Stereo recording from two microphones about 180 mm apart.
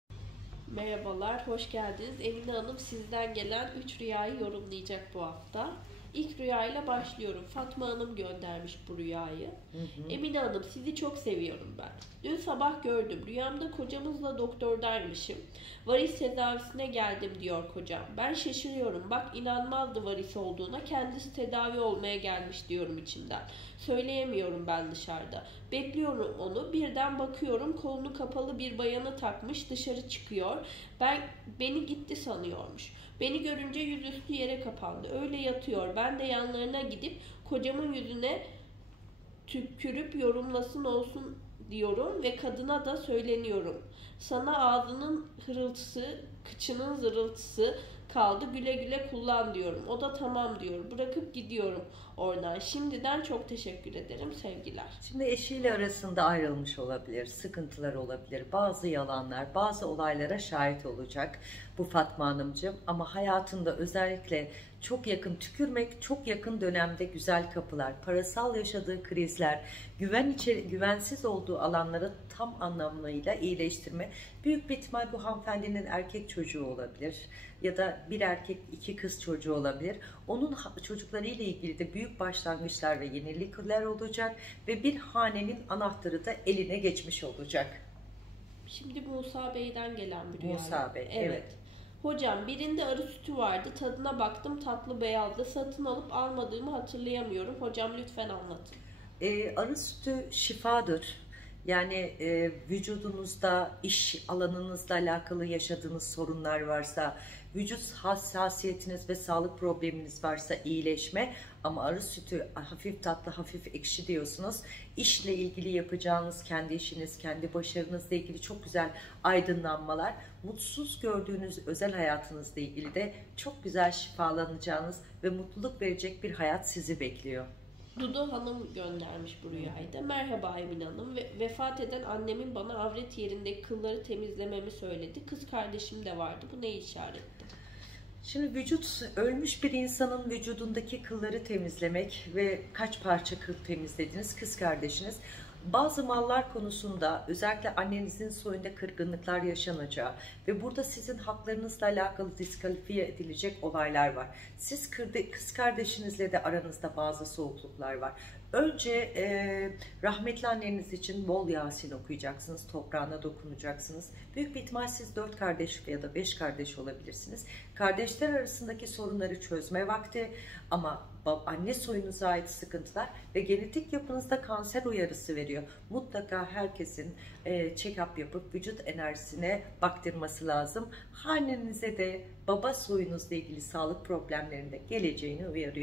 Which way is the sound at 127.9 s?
30° right (ahead or behind).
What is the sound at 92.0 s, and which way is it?
A woman's voice, 35° right (ahead or behind).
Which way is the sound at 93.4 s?
30° right (ahead or behind).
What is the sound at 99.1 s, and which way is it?
Speech, 10° left (ahead or behind).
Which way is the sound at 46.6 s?
30° right (ahead or behind).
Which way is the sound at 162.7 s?
10° left (ahead or behind).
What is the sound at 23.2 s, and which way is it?
A woman's voice, 30° right (ahead or behind).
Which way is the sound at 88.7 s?
30° right (ahead or behind).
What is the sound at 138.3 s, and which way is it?
Speech, 5° left (ahead or behind).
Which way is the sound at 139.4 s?
10° left (ahead or behind).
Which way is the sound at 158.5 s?
10° left (ahead or behind).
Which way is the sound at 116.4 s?
10° left (ahead or behind).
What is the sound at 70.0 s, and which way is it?
Speech, 5° left (ahead or behind).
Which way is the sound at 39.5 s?
30° right (ahead or behind).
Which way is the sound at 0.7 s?
35° right (ahead or behind).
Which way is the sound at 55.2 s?
10° left (ahead or behind).